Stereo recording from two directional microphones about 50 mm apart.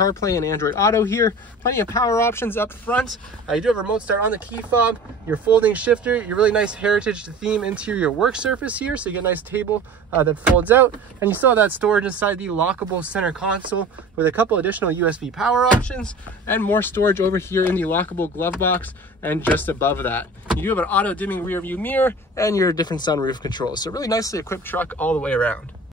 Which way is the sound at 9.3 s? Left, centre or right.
Right.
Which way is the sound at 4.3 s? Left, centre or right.
Right.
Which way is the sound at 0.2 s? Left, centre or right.
Left.